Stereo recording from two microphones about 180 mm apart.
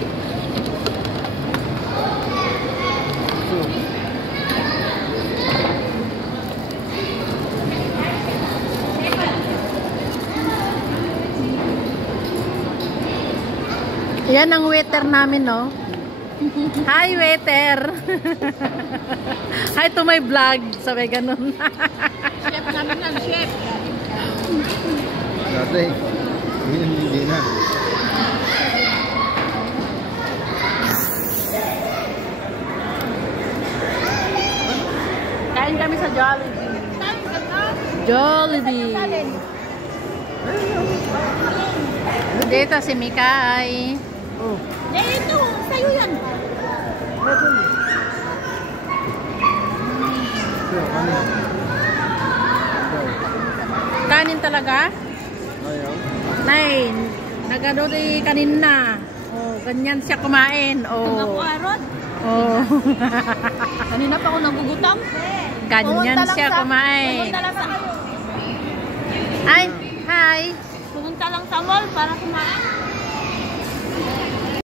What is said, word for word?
Yan ang waiter namin, no? Hi, waiter! Hi to my vlog. Sabi ganun. Chef namin ng chef. Dati, hindi na. Kain kami sa Jollibee. Jollibee. Dito si Mikay. Oh. Eh, ito, sa'yo yan. Kanin talaga? Nay, naganood kanina. Oh, ganyan siya kumain. Oh. Oh. Kanina pa ako nagugutom. Ganyan siya kumain. Ay, hi. Pumunta lang sa mall para kumain.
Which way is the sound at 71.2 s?
5° left (ahead or behind).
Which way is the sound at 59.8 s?
Centre (ahead or behind).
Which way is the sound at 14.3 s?
20° left (ahead or behind).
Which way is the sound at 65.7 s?
Centre (ahead or behind).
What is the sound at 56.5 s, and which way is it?
Speech, 15° right (ahead or behind).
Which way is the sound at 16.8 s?
15° left (ahead or behind).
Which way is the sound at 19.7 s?
10° left (ahead or behind).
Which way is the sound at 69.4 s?
Centre (ahead or behind).